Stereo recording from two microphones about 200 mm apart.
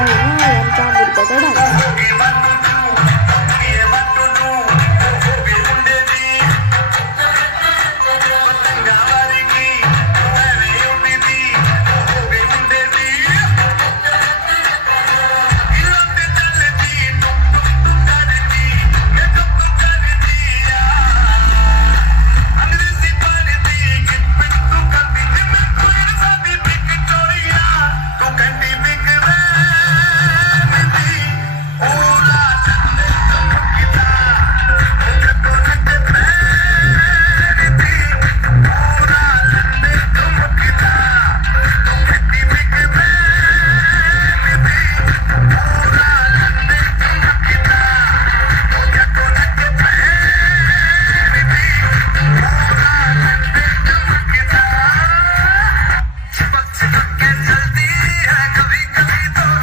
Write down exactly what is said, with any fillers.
यांचा आवडता डान्स.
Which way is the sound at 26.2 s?
50° left (ahead or behind).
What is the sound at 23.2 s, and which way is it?
Music, 50° left (ahead or behind).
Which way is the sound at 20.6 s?
50° left (ahead or behind).